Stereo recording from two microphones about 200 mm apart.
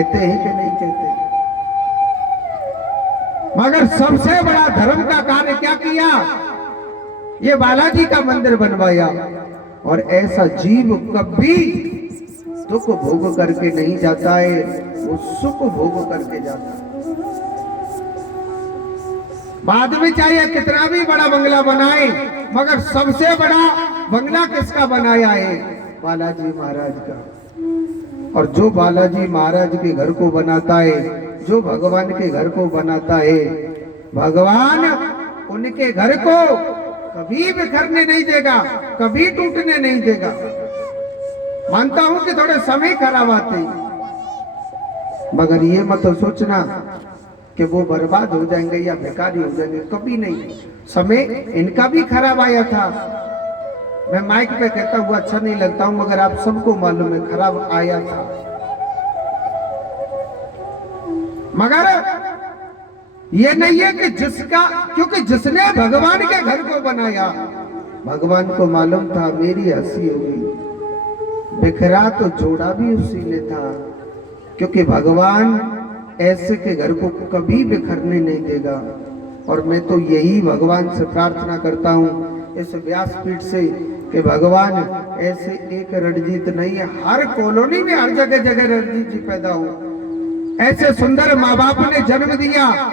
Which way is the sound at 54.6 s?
10° left (ahead or behind).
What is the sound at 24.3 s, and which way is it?
A man's voice, 10° left (ahead or behind).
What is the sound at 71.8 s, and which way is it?
A man's voice, 10° left (ahead or behind).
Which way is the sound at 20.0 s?
10° left (ahead or behind).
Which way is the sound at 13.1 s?
10° left (ahead or behind).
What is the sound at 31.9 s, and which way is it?
A man's voice, 10° left (ahead or behind).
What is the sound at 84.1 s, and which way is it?
A man's voice, 10° left (ahead or behind).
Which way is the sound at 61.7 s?
10° left (ahead or behind).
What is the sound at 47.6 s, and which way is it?
Speech, 10° left (ahead or behind).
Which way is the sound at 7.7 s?
10° left (ahead or behind).